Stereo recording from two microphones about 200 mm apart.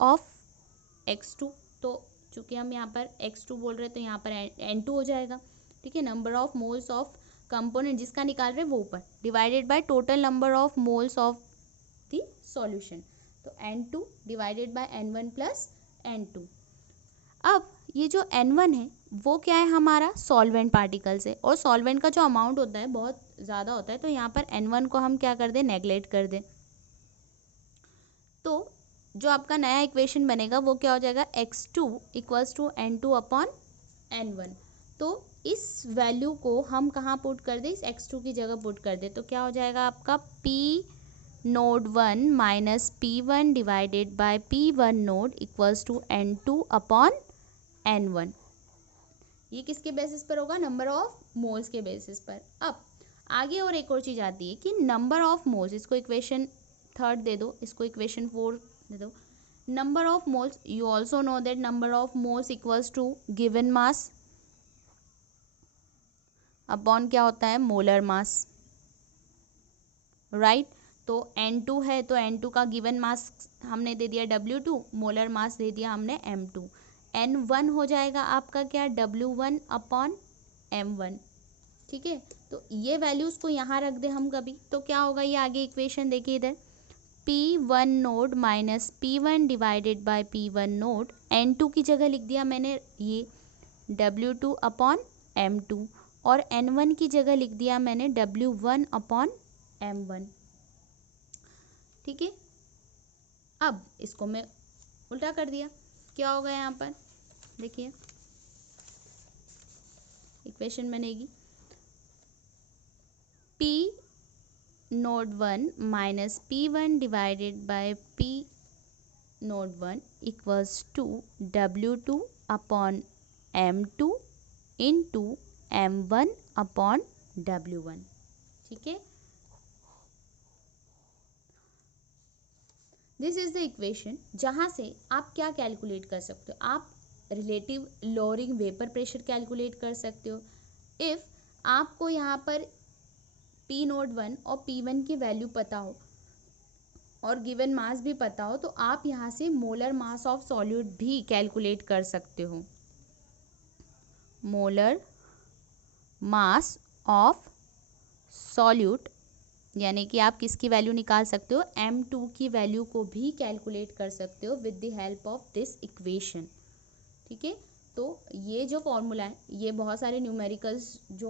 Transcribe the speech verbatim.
Of x to, तो चूँकि हम यहाँ पर एक्स टू बोल रहे हैं तो यहाँ पर एन टू हो जाएगा, ठीक है। Number of moles of component जिसका निकाल रहे हैं वो ऊपर, divided by total number of moles of the solution, तो N two divided by N one plus N to. अब ये जो एन वन है वो क्या है, हमारा सॉल्वेंट पार्टिकल्स है, और सॉल्वेंट का जो अमाउंट होता है बहुत ज़्यादा होता है, तो यहाँ पर एन वन को हम क्या कर दें, नेगलेक्ट कर दें। तो जो आपका नया इक्वेशन बनेगा वो क्या हो जाएगा, x two equals to N two upon N one. तो इस वैल्यू को हम कहाँ पुट कर दें, इस एक्स टू की जगह पुट कर दें, तो क्या हो जाएगा आपका P nought one minus P one divided by P one node equals to N two upon N one. ये किसके बेसिस पर होगा, नंबर ऑफ मोल्स के बेसिस पर। अब आगे और एक और चीज़ आती है कि नंबर ऑफ मोल्स, इसको इक्वेशन थर्ड दे दो, इसको इक्वेशन फोर दे दो। Number of moles, you also know that number of moles equals to given mass upon क्या होता है, मोलर मास, राइट। तो एन टू है तो एन टू का गिवन मास हमने दे दिया डब्ल्यू टू, मोलर मास दे दिया हमने एम टू। एन वन हो जाएगा आपका क्या, W one upon M one, ठीक है। तो ये वैल्यूज़ को यहाँ रख दे हम कभी, तो क्या होगा, ये आगे इक्वेशन देखिए इधर, P one node minus P one divided by P one node, N to की जगह लिख दिया मैंने ये W two upon M to, और एन वन की जगह लिख दिया मैंने W one upon M one, ठीक है। अब इसको मैं उल्टा कर दिया, क्या होगा यहाँ पर देखिए, इक्वेशन बनेगी P node one minus P one divided by P node one equals to W two upon M two into M one upon W one, ठीक है। दिस इज द इक्वेशन जहाँ से आप क्या कैलकुलेट कर सकते हो, आप relative lowering vapour pressure calculate कर सकते हो। इफ़ आपको यहाँ पर P नोड वन और P वन की वैल्यू पता हो और गिवन मास भी पता हो, तो आप यहाँ से मोलर मास ऑफ सॉल्यूट भी कैलकुलेट कर सकते हो, मोलर मास ऑफ सॉल्यूट, यानी कि आप किसकी वैल्यू निकाल सकते हो, एम टू की वैल्यू को भी कैलकुलेट कर सकते हो with the help of this equation, ठीक है। तो ये जो फॉर्मूला है, ये बहुत सारे न्यूमेरिकल्स जो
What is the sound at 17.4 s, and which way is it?
A woman's voice, 40° right (ahead or behind).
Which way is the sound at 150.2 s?
30° right (ahead or behind).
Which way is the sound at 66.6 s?
45° right (ahead or behind).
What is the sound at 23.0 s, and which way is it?
A woman's voice, 20° right (ahead or behind).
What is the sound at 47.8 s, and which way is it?
Speech, 50° right (ahead or behind).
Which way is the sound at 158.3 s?
50° right (ahead or behind).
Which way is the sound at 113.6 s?
40° right (ahead or behind).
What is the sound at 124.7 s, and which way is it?
A woman's voice, 45° right (ahead or behind).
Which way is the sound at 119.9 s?
45° right (ahead or behind).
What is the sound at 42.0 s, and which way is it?
A woman's voice, 40° right (ahead or behind).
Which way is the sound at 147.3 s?
20° right (ahead or behind).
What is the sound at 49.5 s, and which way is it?
A woman's voice, 25° right (ahead or behind).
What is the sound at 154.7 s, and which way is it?
A woman's voice, 45° right (ahead or behind).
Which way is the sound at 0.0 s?
40° right (ahead or behind).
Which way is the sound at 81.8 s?
20° right (ahead or behind).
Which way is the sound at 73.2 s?
90° right.